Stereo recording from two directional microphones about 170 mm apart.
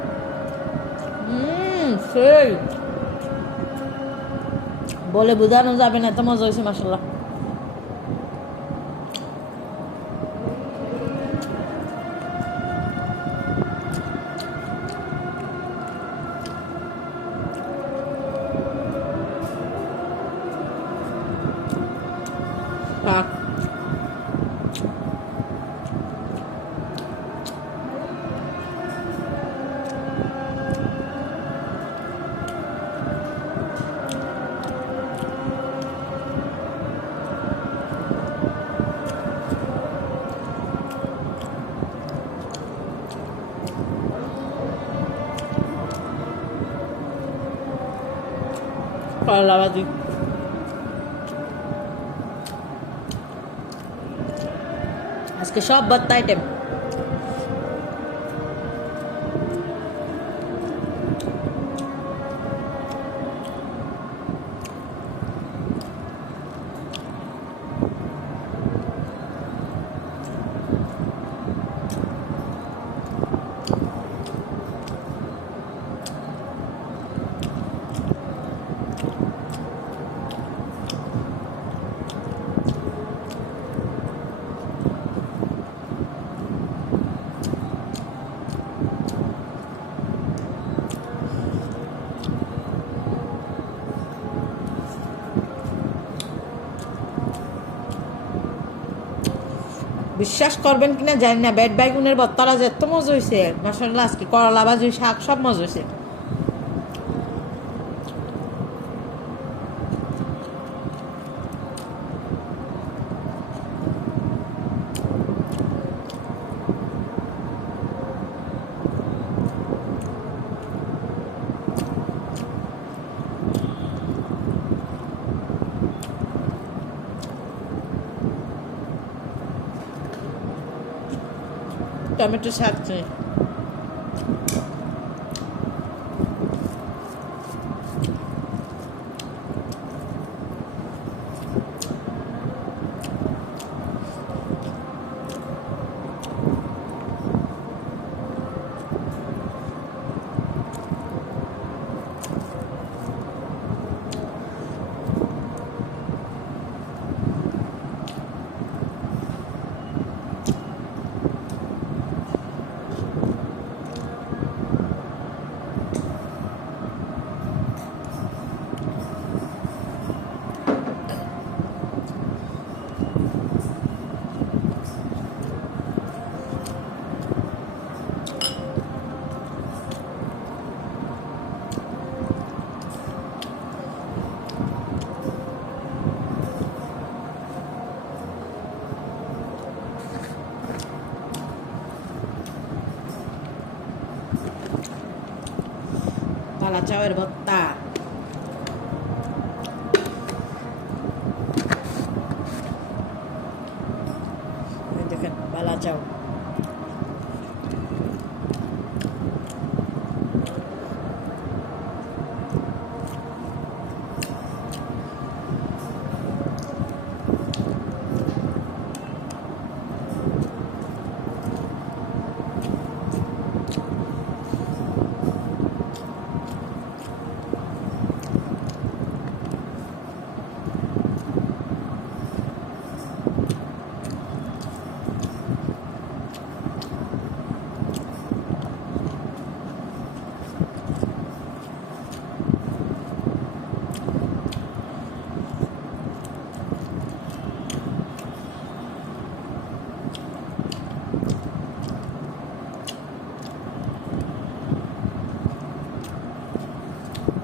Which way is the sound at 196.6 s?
55° left (ahead or behind).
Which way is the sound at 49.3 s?
40° left (ahead or behind).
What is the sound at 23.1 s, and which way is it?
Train, 30° left (ahead or behind).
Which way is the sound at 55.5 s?
40° left (ahead or behind).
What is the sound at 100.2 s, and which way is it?
A woman's voice, 40° left (ahead or behind).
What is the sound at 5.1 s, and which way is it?
A man's voice, 35° left (ahead or behind).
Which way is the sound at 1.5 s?
35° left (ahead or behind).